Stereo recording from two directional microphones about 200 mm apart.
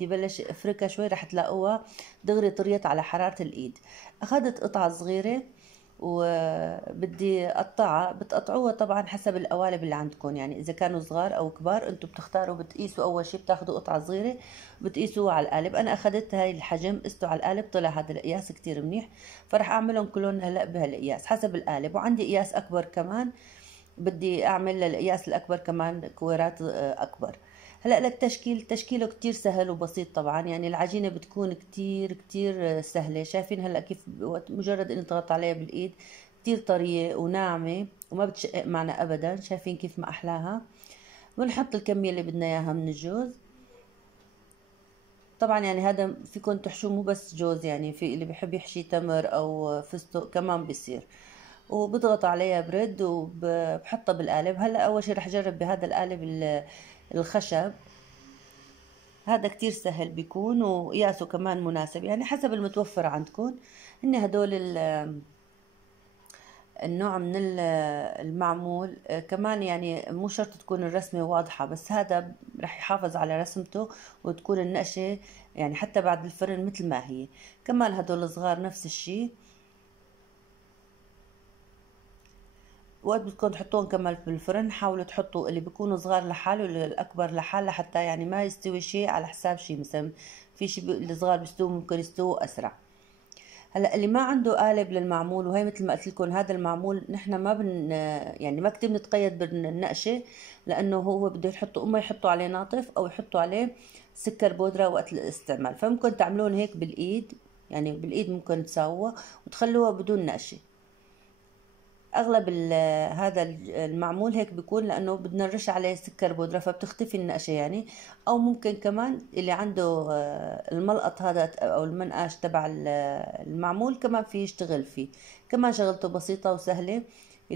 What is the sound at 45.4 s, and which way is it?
Speech, 10° right (ahead or behind).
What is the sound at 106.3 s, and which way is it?
Speech, 10° right (ahead or behind).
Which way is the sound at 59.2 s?
10° right (ahead or behind).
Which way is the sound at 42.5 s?
10° right (ahead or behind).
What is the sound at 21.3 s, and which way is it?
Speech, 10° right (ahead or behind).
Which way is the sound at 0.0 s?
10° right (ahead or behind).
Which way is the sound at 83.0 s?
10° right (ahead or behind).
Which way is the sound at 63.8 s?
10° right (ahead or behind).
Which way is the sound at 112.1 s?
10° right (ahead or behind).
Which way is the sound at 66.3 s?
10° right (ahead or behind).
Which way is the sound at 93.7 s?
10° right (ahead or behind).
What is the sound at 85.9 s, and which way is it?
Speech, 10° right (ahead or behind).